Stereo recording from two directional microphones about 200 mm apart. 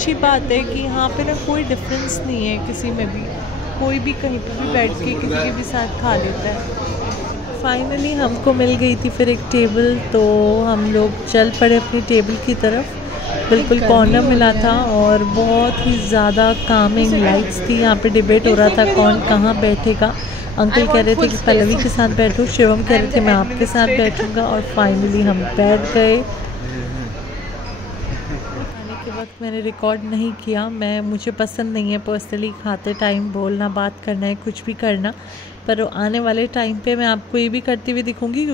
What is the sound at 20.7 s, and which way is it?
Speech, 15° right (ahead or behind).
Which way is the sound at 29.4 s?
20° left (ahead or behind).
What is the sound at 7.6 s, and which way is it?
A woman's voice, 20° left (ahead or behind).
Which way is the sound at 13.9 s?
20° left (ahead or behind).